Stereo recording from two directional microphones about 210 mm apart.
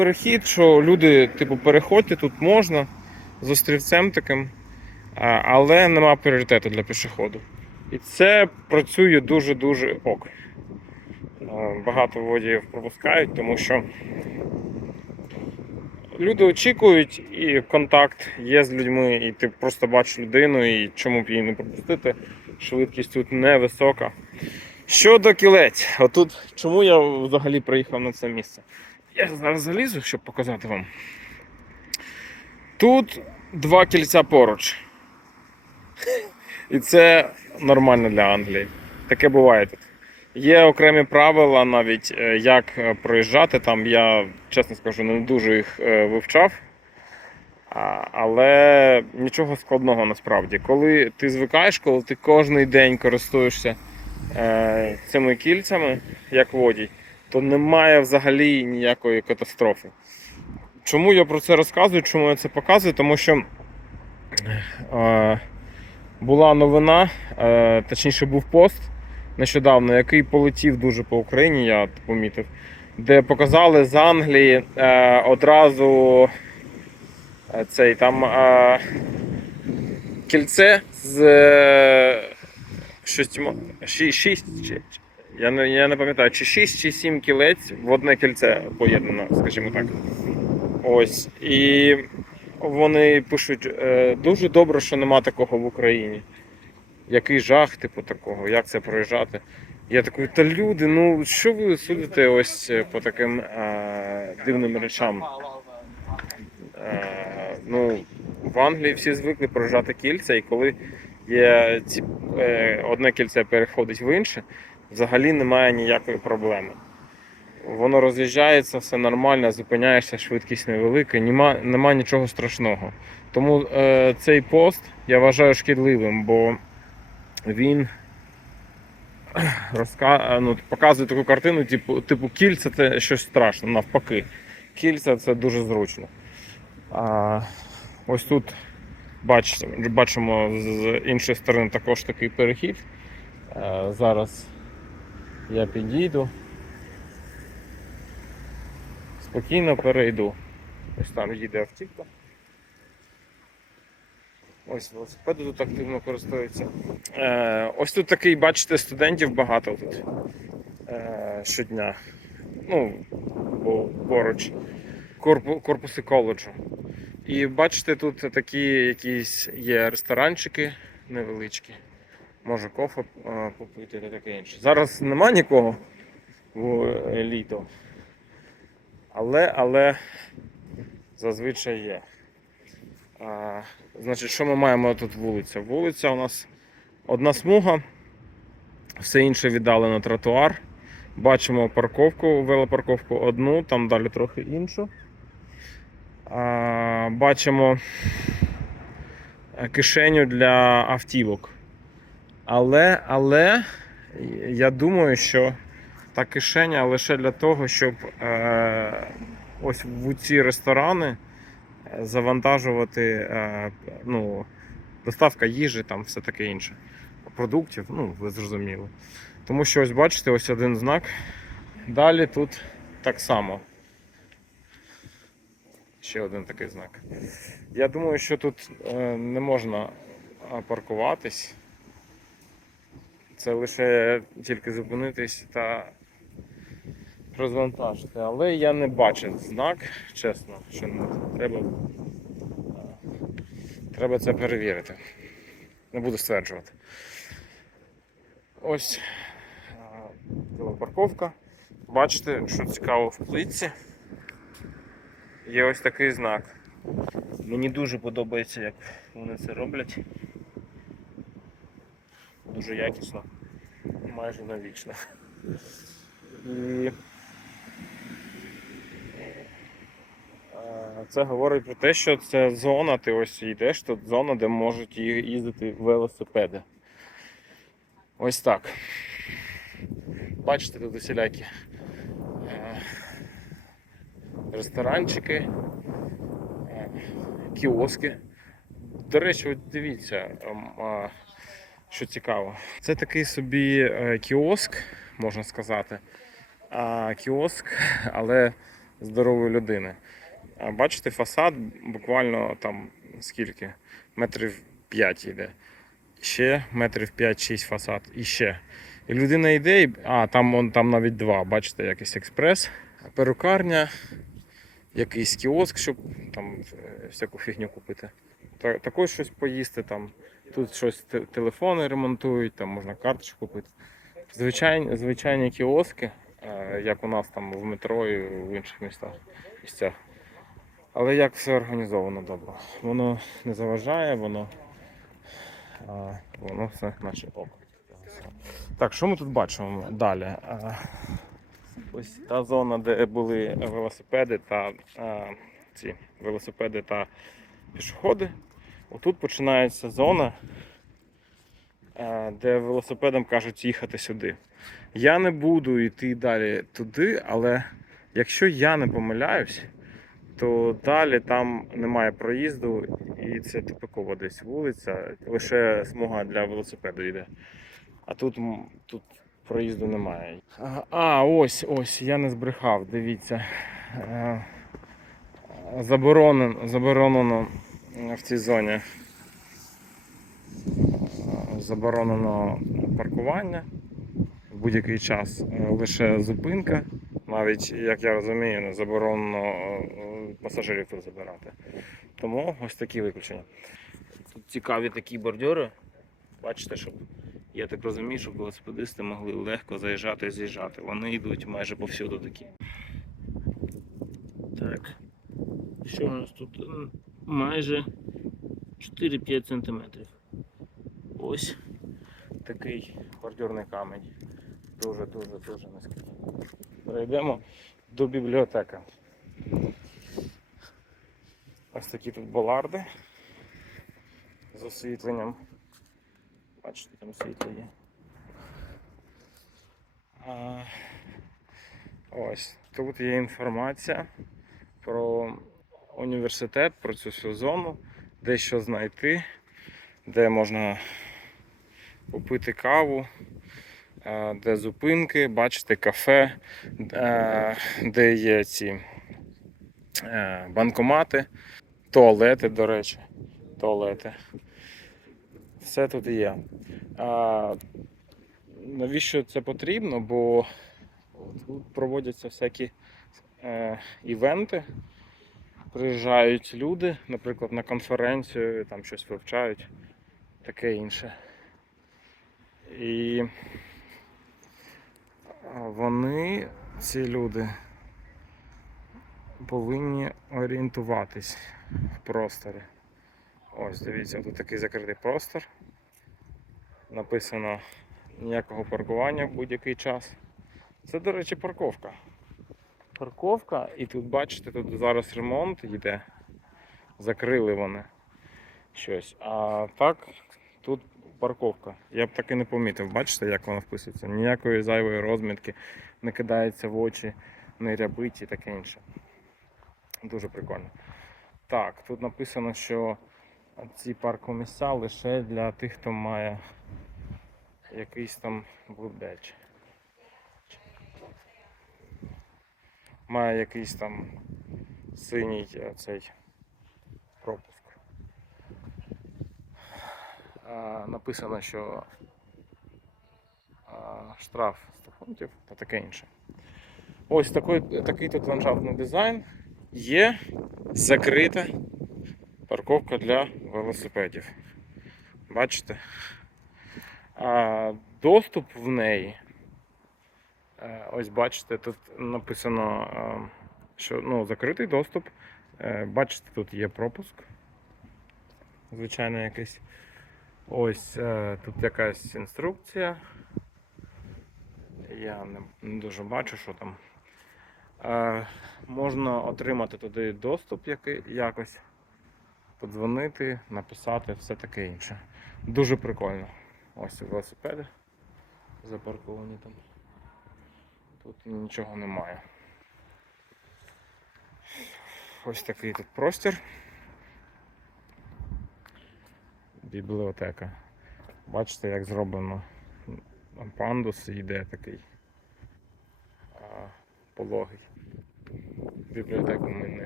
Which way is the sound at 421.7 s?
10° right (ahead or behind).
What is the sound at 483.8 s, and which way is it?
Speech, 10° right (ahead or behind).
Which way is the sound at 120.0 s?
5° right (ahead or behind).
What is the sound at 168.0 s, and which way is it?
Speech, 5° right (ahead or behind).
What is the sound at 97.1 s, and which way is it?
Speech, 5° left (ahead or behind).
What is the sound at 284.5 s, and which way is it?
Speech, 10° right (ahead or behind).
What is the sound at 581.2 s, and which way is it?
Speech, 20° right (ahead or behind).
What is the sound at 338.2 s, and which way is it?
Speech, 5° right (ahead or behind).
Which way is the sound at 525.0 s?
10° right (ahead or behind).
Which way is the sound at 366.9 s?
Centre (ahead or behind).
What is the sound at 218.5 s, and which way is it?
Speech, 5° left (ahead or behind).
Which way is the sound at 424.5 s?
Centre (ahead or behind).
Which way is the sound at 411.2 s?
Centre (ahead or behind).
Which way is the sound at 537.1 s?
10° right (ahead or behind).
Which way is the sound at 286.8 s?
10° right (ahead or behind).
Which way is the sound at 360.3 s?
10° right (ahead or behind).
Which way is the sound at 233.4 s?
5° right (ahead or behind).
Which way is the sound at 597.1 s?
10° right (ahead or behind).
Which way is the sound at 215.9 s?
Centre (ahead or behind).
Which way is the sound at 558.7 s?
10° right (ahead or behind).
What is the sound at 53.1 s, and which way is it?
Speech, 5° left (ahead or behind).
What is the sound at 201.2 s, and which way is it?
Speech, 25° right (ahead or behind).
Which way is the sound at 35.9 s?
Centre (ahead or behind).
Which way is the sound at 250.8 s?
20° right (ahead or behind).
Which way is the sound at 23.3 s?
10° right (ahead or behind).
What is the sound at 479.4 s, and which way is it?
Speech, 15° right (ahead or behind).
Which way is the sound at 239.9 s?
5° left (ahead or behind).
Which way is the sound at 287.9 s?
10° right (ahead or behind).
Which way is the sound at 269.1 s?
45° right (ahead or behind).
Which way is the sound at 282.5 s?
5° right (ahead or behind).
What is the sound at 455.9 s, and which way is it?
Speech, 10° right (ahead or behind).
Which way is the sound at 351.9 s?
5° right (ahead or behind).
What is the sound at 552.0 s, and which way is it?
Speech, 5° right (ahead or behind).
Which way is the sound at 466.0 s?
10° right (ahead or behind).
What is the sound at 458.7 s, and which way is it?
Speech, 30° right (ahead or behind).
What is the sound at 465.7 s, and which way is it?
Speech, 25° right (ahead or behind).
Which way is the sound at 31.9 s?
Centre (ahead or behind).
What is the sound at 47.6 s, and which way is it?
Livestock, 10° right (ahead or behind).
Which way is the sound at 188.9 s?
10° right (ahead or behind).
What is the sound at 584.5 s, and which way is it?
Speech, 5° right (ahead or behind).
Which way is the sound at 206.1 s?
5° right (ahead or behind).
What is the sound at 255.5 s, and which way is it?
Speech, 5° right (ahead or behind).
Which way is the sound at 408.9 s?
5° left (ahead or behind).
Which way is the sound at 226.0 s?
Centre (ahead or behind).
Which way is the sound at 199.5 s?
5° right (ahead or behind).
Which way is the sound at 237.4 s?
10° left (ahead or behind).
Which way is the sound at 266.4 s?
15° right (ahead or behind).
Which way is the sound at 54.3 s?
5° right (ahead or behind).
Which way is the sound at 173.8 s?
25° right (ahead or behind).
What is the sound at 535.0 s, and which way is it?
Speech, 15° right (ahead or behind).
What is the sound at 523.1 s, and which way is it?
Speech, 10° right (ahead or behind).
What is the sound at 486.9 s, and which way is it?
Speech, 15° right (ahead or behind).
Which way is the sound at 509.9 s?
15° right (ahead or behind).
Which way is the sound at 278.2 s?
Centre (ahead or behind).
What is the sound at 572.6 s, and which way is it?
Speech, 15° right (ahead or behind).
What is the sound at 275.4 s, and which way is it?
Speech, 10° left (ahead or behind).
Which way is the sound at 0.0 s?
10° right (ahead or behind).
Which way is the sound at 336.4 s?
10° right (ahead or behind).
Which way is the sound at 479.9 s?
15° right (ahead or behind).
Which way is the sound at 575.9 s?
5° right (ahead or behind).